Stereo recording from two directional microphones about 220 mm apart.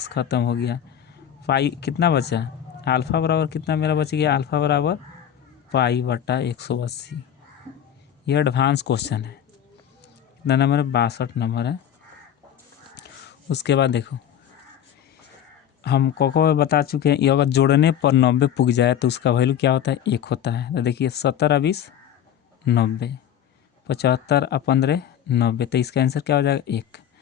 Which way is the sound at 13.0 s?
50° left (ahead or behind).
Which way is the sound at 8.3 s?
50° left (ahead or behind).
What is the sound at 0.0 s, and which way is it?
A man's voice, 50° left (ahead or behind).